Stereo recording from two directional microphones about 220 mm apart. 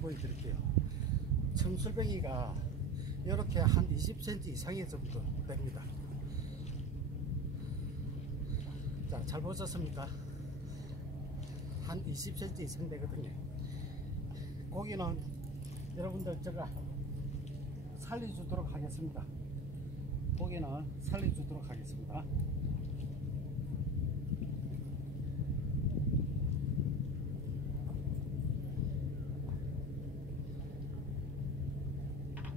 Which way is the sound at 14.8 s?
15° right (ahead or behind).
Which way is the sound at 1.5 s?
20° right (ahead or behind).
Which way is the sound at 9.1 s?
15° right (ahead or behind).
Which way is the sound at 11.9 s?
15° right (ahead or behind).